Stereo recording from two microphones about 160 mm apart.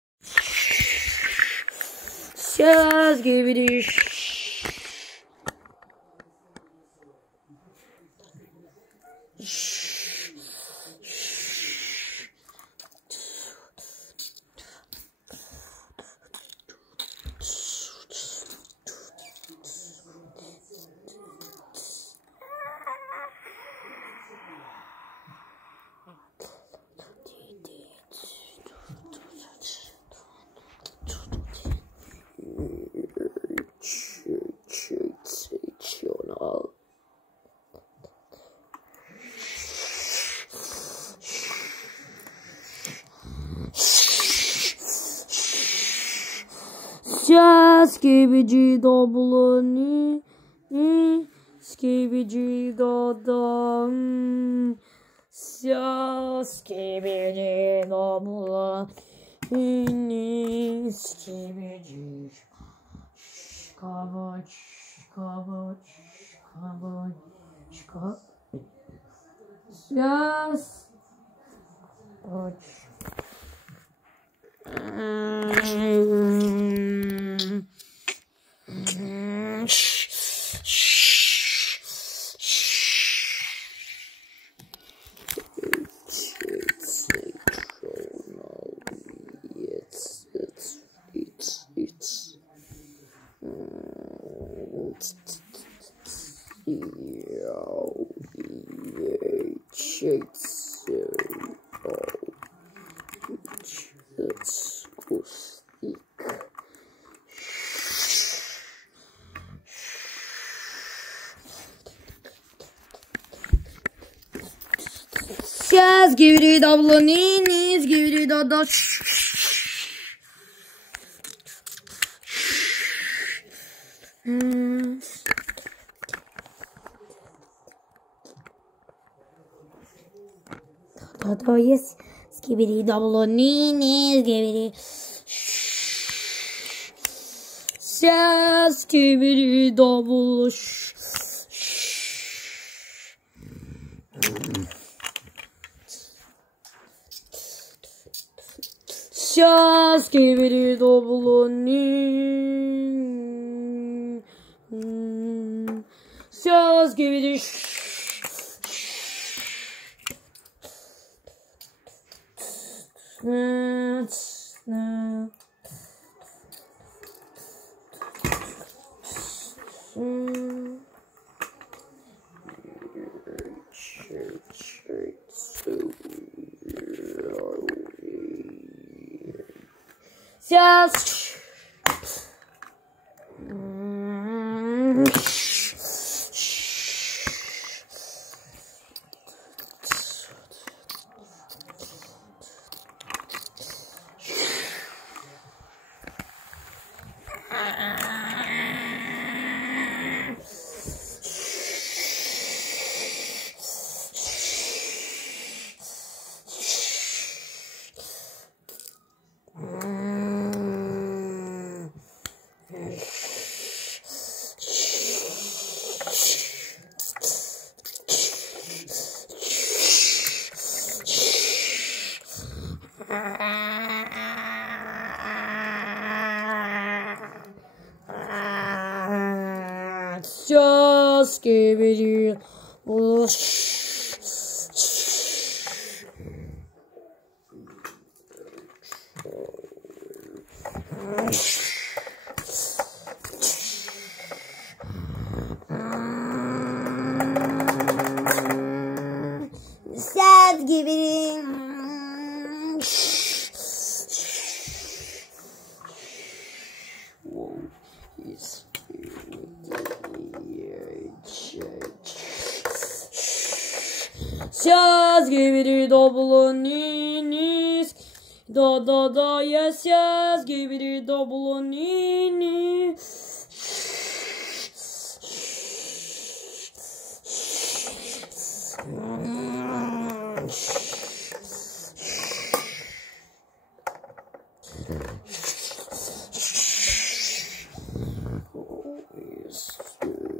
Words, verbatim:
Сейчас говоришь. Сейчас скибиди доблони, скибиди додон, сейчас скибиди доблони, скибиди шкабач, шкабач, шкабач, шкабач, сейчас Сейчас гиври даблонини, гиври дадо. Да-да, есть. Скибиди даблонини, гиври. Сейчас скибиди дабл. Сейчас скибиди даблони. Сейчас скибиди. Сейчас Сейчас скибиди. Сейчас скибиди. Сейчас гибери доблонинис, да да да, я сейчас гибери доблонинис.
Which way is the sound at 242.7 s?
25° left (ahead or behind).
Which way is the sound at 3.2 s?
20° right (ahead or behind).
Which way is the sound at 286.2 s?
20° left (ahead or behind).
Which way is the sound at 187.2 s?
20° right (ahead or behind).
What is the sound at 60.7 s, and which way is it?
Mantra, 15° right (ahead or behind).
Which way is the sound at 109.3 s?
15° left (ahead or behind).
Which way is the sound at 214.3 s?
35° left (ahead or behind).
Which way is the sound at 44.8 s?
20° left (ahead or behind).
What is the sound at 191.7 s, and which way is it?
Music, 20° right (ahead or behind).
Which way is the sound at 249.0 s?
20° left (ahead or behind).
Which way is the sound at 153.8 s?
10° right (ahead or behind).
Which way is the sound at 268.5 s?
25° left (ahead or behind).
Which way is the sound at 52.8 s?
5° right (ahead or behind).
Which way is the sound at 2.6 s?
Centre (ahead or behind).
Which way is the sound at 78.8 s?
20° left (ahead or behind).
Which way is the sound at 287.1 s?
Centre (ahead or behind).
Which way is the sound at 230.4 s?
70° left (ahead or behind).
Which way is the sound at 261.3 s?
Centre (ahead or behind).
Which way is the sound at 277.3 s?
40° left (ahead or behind).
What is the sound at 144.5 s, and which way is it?
Typing, 15° left (ahead or behind).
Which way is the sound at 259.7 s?
Centre (ahead or behind).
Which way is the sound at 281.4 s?
25° left (ahead or behind).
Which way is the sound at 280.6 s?
35° left (ahead or behind).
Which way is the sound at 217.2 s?
40° left (ahead or behind).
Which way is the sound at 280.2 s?
20° left (ahead or behind).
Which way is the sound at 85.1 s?
Centre (ahead or behind).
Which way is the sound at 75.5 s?
Centre (ahead or behind).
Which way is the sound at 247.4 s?
10° left (ahead or behind).